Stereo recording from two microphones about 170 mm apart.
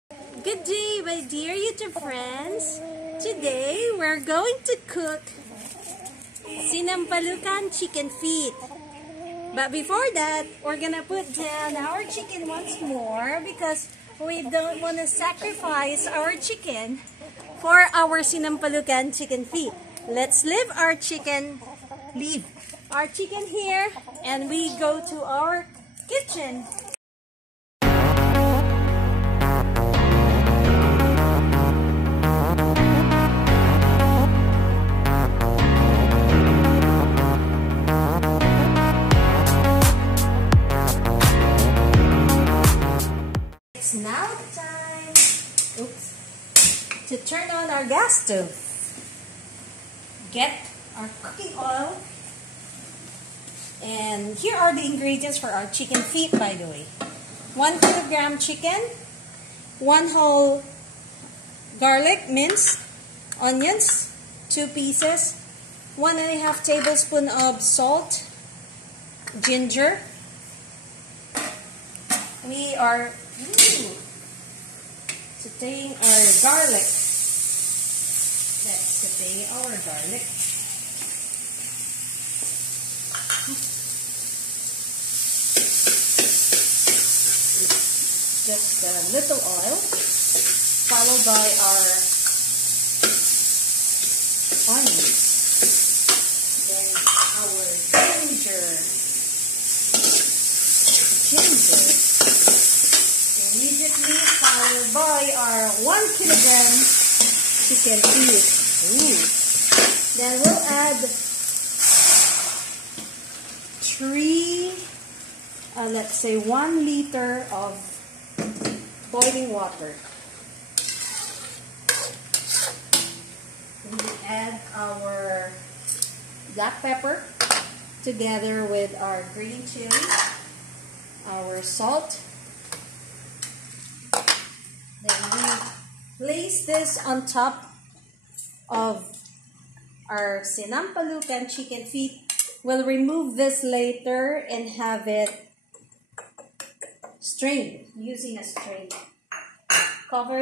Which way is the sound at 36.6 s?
Centre (ahead or behind).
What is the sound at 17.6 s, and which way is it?
A woman's voice, centre (ahead or behind).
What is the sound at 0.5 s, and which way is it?
A woman's voice, centre (ahead or behind).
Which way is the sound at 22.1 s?
5° right (ahead or behind).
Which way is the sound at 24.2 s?
10° left (ahead or behind).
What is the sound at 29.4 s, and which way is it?
Music, centre (ahead or behind).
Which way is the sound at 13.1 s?
5° right (ahead or behind).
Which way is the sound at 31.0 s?
Centre (ahead or behind).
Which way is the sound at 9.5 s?
5° left (ahead or behind).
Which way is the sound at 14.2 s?
15° left (ahead or behind).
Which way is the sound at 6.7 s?
10° left (ahead or behind).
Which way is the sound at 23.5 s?
5° right (ahead or behind).